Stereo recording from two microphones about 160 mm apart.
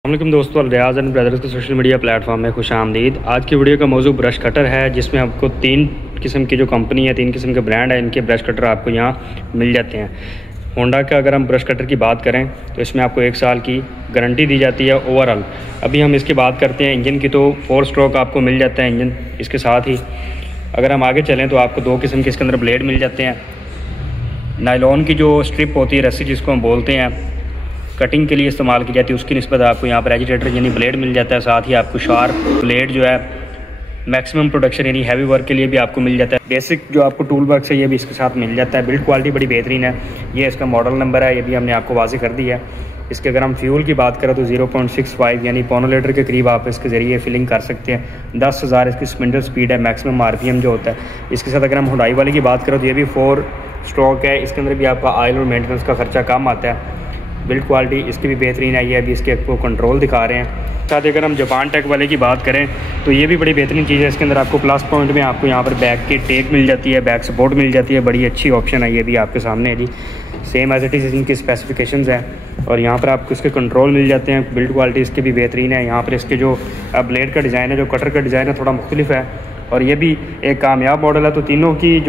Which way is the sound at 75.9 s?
5° right (ahead or behind).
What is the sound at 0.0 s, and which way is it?
A man's voice, centre (ahead or behind).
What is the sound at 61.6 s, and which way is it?
A man's voice, centre (ahead or behind).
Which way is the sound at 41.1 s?
15° right (ahead or behind).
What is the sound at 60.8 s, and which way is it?
A man's voice, 5° left (ahead or behind).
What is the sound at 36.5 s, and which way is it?
A man's voice, 15° right (ahead or behind).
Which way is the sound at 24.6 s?
Centre (ahead or behind).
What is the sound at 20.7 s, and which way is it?
A man's voice, centre (ahead or behind).